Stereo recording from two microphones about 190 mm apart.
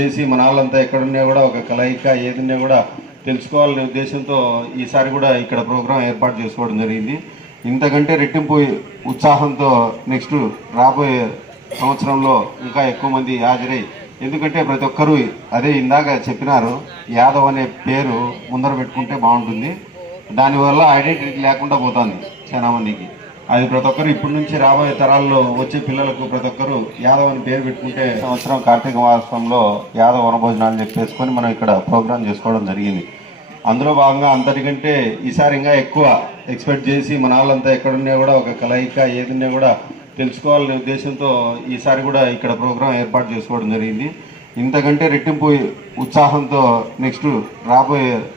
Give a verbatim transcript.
చేసి మన వాళ్ళంతా ఎక్కడున్నా కూడా ఒక కలయిక ఏదున్నా కూడా తెలుసుకోవాలనే ఉద్దేశంతో ఈసారి కూడా ఇక్కడ ప్రోగ్రాం ఏర్పాటు చేసుకోవడం జరిగింది. ఇంతకంటే రెట్టింపు ఉత్సాహంతో నెక్స్ట్ రాబోయే సంవత్సరంలో ఇంకా ఎక్కువ మంది హాజరై, ఎందుకంటే ప్రతి ఒక్కరూ అదే ఇందాక చెప్పినారు, యాదవ్ అనే పేరు ముందర పెట్టుకుంటే బాగుంటుంది. దానివల్ల ఐడెంటిటీ లేకుండా పోతుంది చాలా మందికి. అది ప్రతి ఒక్కరు ఇప్పటి నుంచి రాబోయే తరాల్లో వచ్చే పిల్లలకు ప్రతి ఒక్కరు యాదవ్ అని పేరు పెట్టుకుంటే సంవత్సరం కార్తీక మాసంలో యాదవ్ వనభోజనాలు చెప్పేసుకొని మనం ఇక్కడ ప్రోగ్రాం చేసుకోవడం జరిగింది. అందులో భాగంగా అంతటికంటే ఈసారి ఇంకా ఎక్కువ ఎక్స్పెక్ట్ చేసి మన వాళ్ళంతా ఎక్కడున్నా కూడా ఒక కలయిక ఏదున్నా కూడా తెలుసుకోవాలనే ఉద్దేశంతో ఈసారి కూడా ఇక్కడ ప్రోగ్రాం ఏర్పాటు చేసుకోవడం జరిగింది. ఇంతకంటే రెట్టింపు ఉత్సాహంతో నెక్స్ట్ రాబోయే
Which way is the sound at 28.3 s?
10° right (ahead or behind).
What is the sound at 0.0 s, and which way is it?
Speech, 45° right (ahead or behind).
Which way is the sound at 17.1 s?
20° right (ahead or behind).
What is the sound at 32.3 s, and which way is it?
A man's voice, 25° right (ahead or behind).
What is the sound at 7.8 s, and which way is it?
A man's voice, 25° right (ahead or behind).